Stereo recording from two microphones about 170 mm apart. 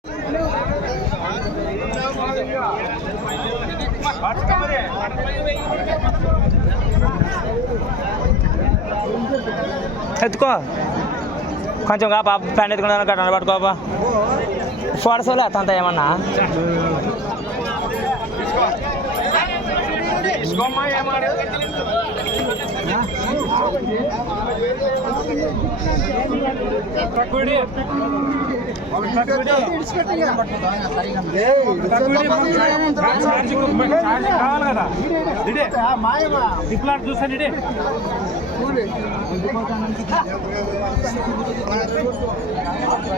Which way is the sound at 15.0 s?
35° left (ahead or behind).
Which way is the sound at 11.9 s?
20° left (ahead or behind).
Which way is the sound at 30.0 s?
70° right (ahead or behind).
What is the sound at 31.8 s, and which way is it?
Speech, 65° right (ahead or behind).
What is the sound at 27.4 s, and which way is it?
Speech, 35° right (ahead or behind).